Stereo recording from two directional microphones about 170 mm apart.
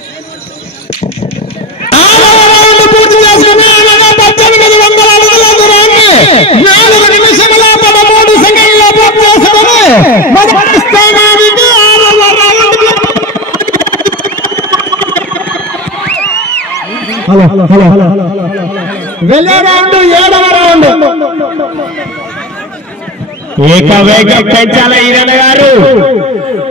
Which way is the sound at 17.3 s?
15° right (ahead or behind).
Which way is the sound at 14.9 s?
10° left (ahead or behind).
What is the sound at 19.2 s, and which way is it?
A man's voice, 40° right (ahead or behind).